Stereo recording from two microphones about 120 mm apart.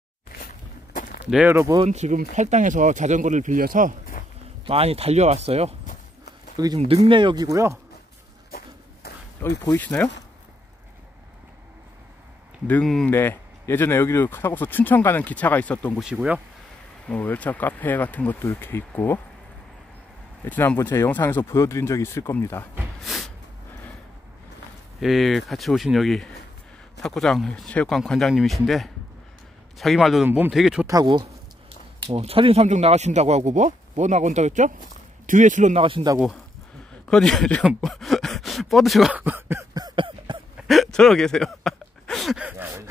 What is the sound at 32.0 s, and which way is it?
Speech, 55° right (ahead or behind).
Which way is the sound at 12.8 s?
5° left (ahead or behind).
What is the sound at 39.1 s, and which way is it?
Cough, 15° right (ahead or behind).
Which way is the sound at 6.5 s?
35° right (ahead or behind).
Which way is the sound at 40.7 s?
5° left (ahead or behind).